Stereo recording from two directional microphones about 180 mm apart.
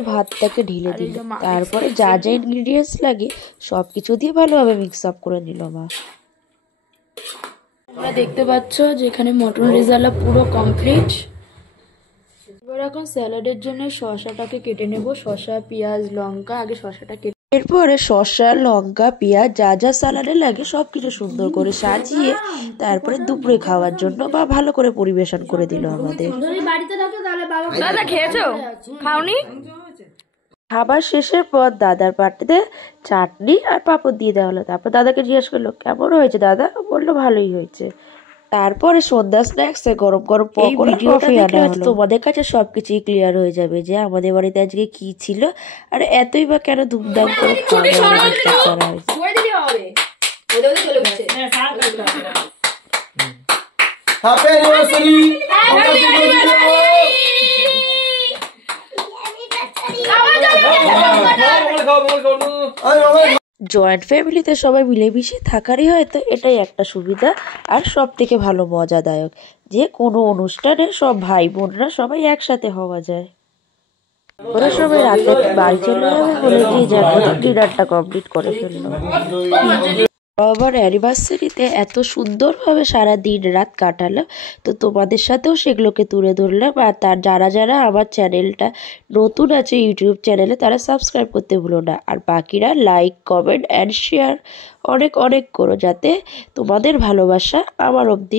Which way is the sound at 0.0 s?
50° left (ahead or behind).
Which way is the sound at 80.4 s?
45° left (ahead or behind).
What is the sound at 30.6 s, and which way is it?
Speech, 25° left (ahead or behind).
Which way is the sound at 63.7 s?
55° left (ahead or behind).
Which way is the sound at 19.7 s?
45° left (ahead or behind).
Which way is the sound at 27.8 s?
10° left (ahead or behind).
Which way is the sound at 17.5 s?
55° left (ahead or behind).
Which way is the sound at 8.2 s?
55° left (ahead or behind).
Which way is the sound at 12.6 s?
30° left (ahead or behind).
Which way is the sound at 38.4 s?
40° left (ahead or behind).